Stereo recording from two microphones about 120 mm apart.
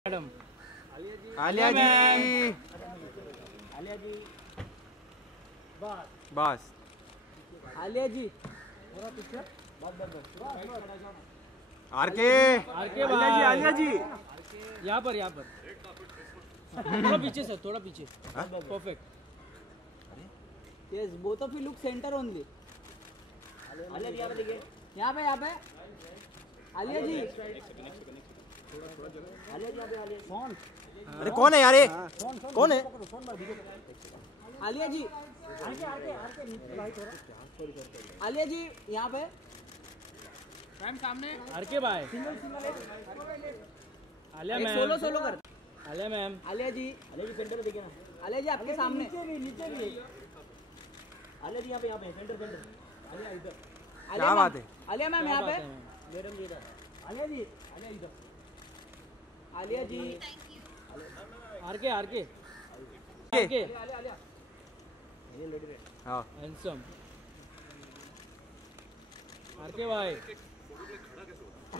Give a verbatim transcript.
madam Alia जी आलिया जी बस बस आलिया जी थोड़ा पीछे बस बस बस आर के आर के आलिया जी आलिया जी यहाँ पर यहाँ पर थोड़ा पीछे सर थोड़ा पीछे perfect yes both of you look centre only Alia जी यहाँ पे देखिए यहाँ पे यहाँ पे आलिया जी कौन अरे कौन है यार ये कौन है आलिया जी आलिया जी यहाँ पे मैम सामने आर के भाई आलिया मैम सोलो सोलो कर आलिया मैम आलिया जी आलिया जी सेंटर देखिए ना आलिया जी आपके सामने नीचे भी नीचे भी आलिया जी यहाँ पे यहाँ पे सेंटर सेंटर आलिया इधर क्या बात है आलिया मैम यहाँ पे मैडम जी इधर आलिया जी आलिया इधर आलिया जी आर के आर के आर के हाँ हैंडसम आर के भाई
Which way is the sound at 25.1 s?
40° left (ahead or behind).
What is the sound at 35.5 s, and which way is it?
Speech, 30° left (ahead or behind).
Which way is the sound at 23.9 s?
50° left (ahead or behind).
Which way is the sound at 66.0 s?
25° left (ahead or behind).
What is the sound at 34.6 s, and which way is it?
Speech, 55° left (ahead or behind).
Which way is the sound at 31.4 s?
10° left (ahead or behind).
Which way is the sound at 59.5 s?
50° left (ahead or behind).